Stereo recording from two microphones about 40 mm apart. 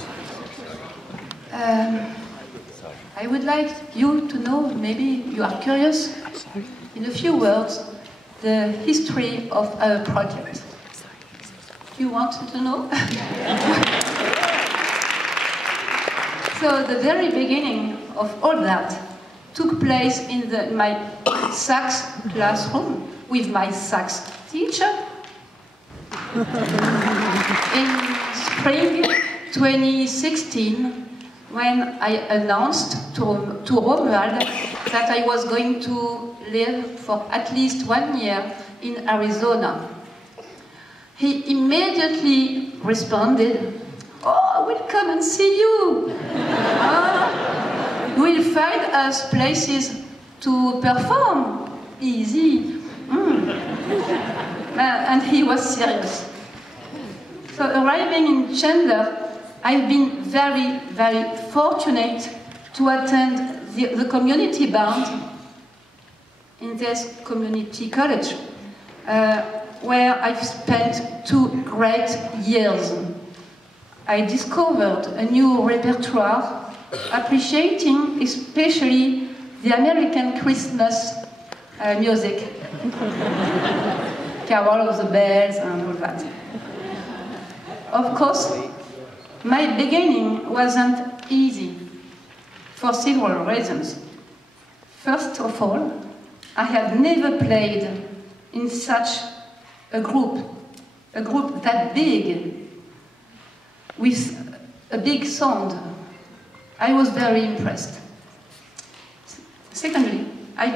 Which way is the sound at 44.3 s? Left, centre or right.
Centre.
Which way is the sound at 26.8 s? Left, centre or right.
Centre.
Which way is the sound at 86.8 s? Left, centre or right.
Centre.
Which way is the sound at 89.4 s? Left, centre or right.
Centre.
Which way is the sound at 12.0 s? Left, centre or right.
Centre.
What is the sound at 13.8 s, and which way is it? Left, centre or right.
Applause, centre.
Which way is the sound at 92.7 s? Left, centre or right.
Centre.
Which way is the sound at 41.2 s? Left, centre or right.
Centre.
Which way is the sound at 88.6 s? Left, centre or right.
Centre.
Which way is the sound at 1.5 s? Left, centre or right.
Centre.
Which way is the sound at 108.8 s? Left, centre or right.
Centre.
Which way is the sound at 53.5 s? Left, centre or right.
Centre.